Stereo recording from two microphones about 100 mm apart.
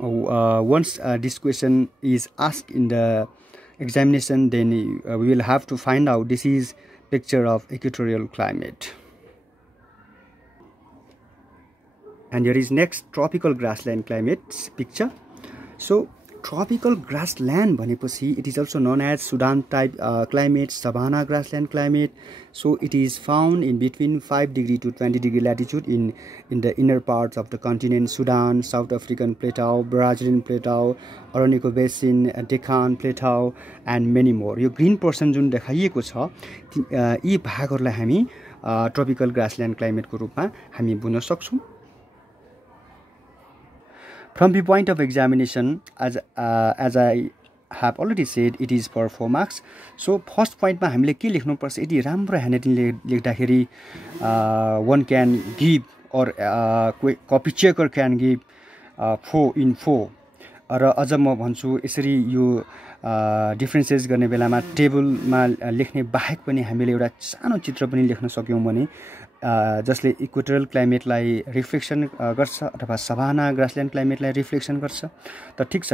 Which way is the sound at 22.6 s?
60° right (ahead or behind).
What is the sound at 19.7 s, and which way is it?
Speech, 40° right (ahead or behind).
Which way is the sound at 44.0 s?
10° right (ahead or behind).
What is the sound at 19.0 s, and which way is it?
Speech, 20° right (ahead or behind).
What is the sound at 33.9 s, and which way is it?
Speech, 5° right (ahead or behind).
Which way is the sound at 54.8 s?
Centre (ahead or behind).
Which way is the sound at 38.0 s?
Centre (ahead or behind).